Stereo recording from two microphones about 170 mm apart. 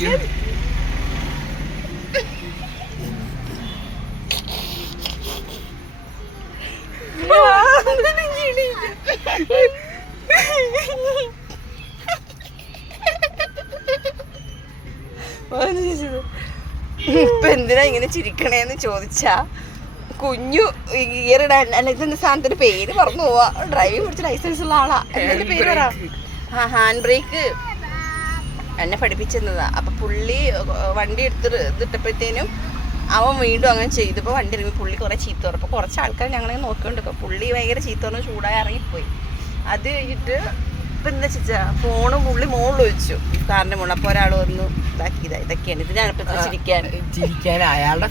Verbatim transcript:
ഇപ്പൊ എന്തിനാ ഇങ്ങനെ ചിരിക്കണേന്ന് ചോദിച്ചാ കുഞ്ഞു ഇയറിടാൻ അല്ല ഇതെന്താ സാധനത്തിന്റെ പേര് പറഞ്ഞു പോവാ. ഡ്രൈവിംഗ് പഠിച്ച ലൈസൻസ് ഉള്ള ആളാ. എന്റെ പേര് പറ. ആ ഹാൻഡ് ബ്രേക്ക് എന്നെ പഠിപ്പിച്ചെന്നതാ. അപ്പൊ പുള്ളി വണ്ടി എടുത്ത് ഇതിട്ടപ്പോഴത്തേനും അവൻ വീണ്ടും അങ്ങനെ ചെയ്തപ്പോൾ വണ്ടി ഇറങ്ങി പുള്ളി കുറെ ചീത്ത പറഞ്ഞു. അപ്പോൾ കുറച്ച് ആൾക്കാർ ഞങ്ങളെ നോക്കിക്കൊണ്ടിരിക്കും. പുള്ളി ഭയങ്കര ചീത്ത പറഞ്ഞു ചൂടായി ഇറങ്ങിപ്പോയി. അത് കഴിഞ്ഞിട്ട് ഇപ്പം എന്താ വെച്ചാ ഫോണ് പുള്ളി മുകളിൽ വെച്ചു കാറിന്റെ മുകളിൽ. അപ്പോൾ ഒരാൾ വന്നു ഇതാക്കിയതാ. ഇതൊക്കെയാണ് ഇതിനാണ് ഇപ്പൊ ചിരിക്കാൻ ചിരിക്കാൻ അയാളുടെ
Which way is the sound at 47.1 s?
10° right (ahead or behind).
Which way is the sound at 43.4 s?
10° left (ahead or behind).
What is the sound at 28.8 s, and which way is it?
Speech, 20° left (ahead or behind).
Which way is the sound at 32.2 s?
25° left (ahead or behind).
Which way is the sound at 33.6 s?
25° left (ahead or behind).